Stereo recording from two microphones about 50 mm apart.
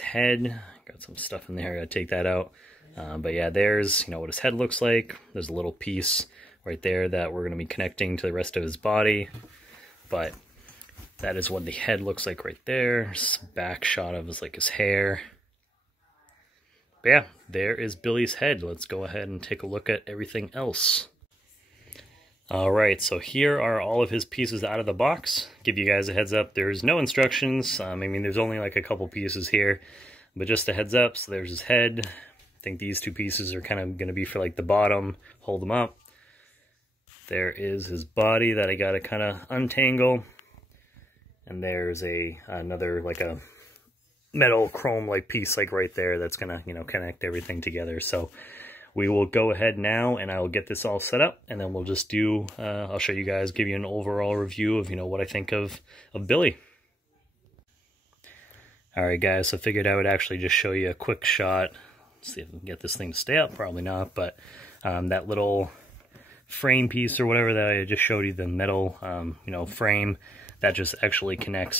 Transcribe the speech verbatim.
head. Got some stuff in there, gotta take that out. Um, but yeah, there's, you know, what his head looks like. There's a little piece right there that we're gonna be connecting to the rest of his body. But that is what the head looks like right there. Just a back shot of his, like, his hair. But yeah, there is Billy's head. Let's go ahead and take a look at everything else. Alright, so here are all of his pieces out of the box. Give you guys a heads up, there's no instructions. Um, I mean, there's only like a couple pieces here, but just a heads up. So there's his head. I think these two pieces are kind of going to be for like the bottom, hold them up. There is his body that I got to kind of untangle. And there's a another like a metal chrome like piece like right there that's gonna, you know, connect everything together. So we will go ahead now and I will get this all set up, and then we'll just do uh, I'll show you guys, give you an overall review of, you know, what I think of of Billy. Alright guys, so I figured I would actually just show you a quick shot. Let's see if we can get this thing to stay up, probably not, but um, that little frame piece or whatever that I just showed you, the metal um, you know, frame that just actually connects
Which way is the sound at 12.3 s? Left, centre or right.
Centre.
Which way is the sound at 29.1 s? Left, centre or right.
Centre.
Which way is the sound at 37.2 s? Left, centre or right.
Left.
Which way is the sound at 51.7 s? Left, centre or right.
Left.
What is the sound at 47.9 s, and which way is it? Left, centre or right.
Speech, left.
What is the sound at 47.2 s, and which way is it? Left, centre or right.
Speech, left.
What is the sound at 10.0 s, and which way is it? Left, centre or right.
Speech, centre.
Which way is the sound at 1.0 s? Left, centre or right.
Left.